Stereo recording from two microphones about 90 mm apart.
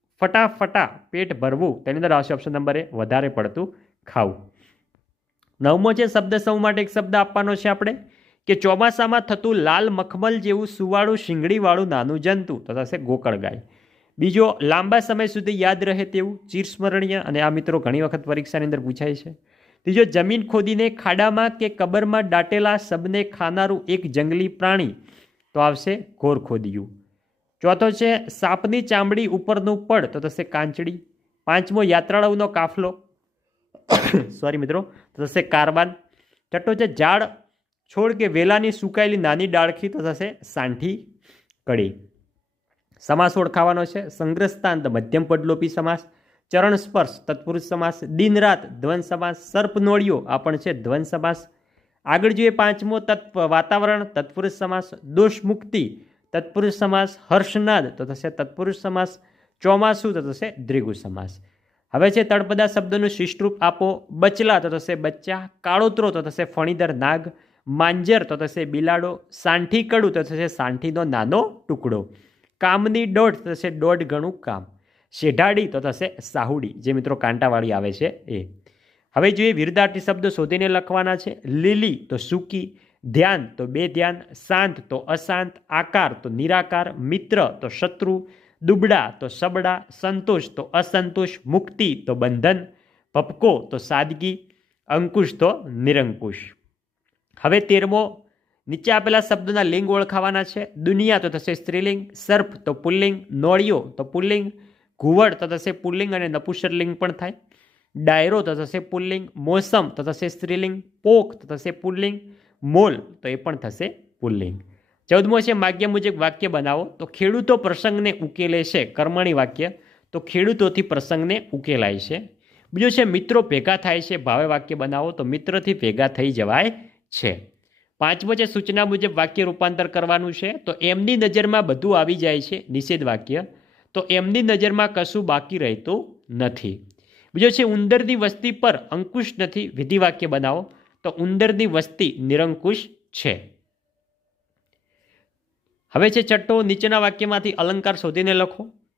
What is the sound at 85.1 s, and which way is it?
A man's voice, 10° left (ahead or behind).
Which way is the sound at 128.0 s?
20° left (ahead or behind).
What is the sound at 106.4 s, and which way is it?
A man's voice, 5° left (ahead or behind).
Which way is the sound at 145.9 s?
15° left (ahead or behind).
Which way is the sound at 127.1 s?
25° left (ahead or behind).